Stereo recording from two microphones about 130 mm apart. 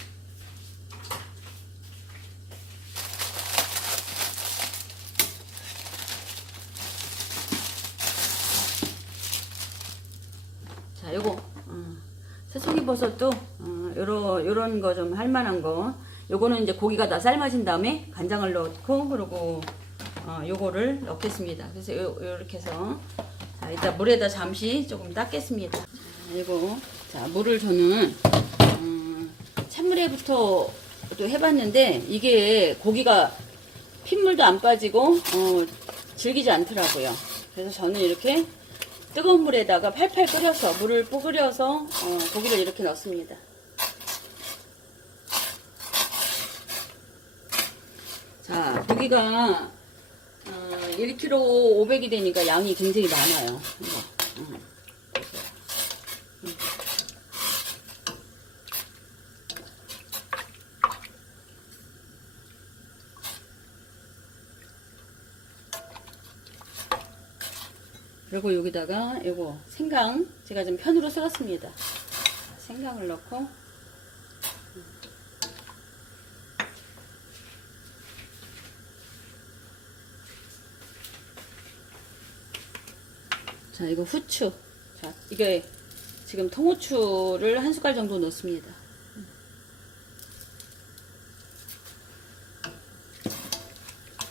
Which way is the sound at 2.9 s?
5° right (ahead or behind).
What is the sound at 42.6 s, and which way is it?
Speech, 80° right.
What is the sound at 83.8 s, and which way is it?
Speech, 85° right.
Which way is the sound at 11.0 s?
5° right (ahead or behind).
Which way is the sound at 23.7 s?
10° right (ahead or behind).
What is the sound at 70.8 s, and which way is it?
Speech, 60° right (ahead or behind).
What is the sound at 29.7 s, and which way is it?
Speech, 70° right (ahead or behind).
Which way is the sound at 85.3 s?
60° right (ahead or behind).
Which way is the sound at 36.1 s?
60° right (ahead or behind).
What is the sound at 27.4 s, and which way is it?
Speech, 90° right.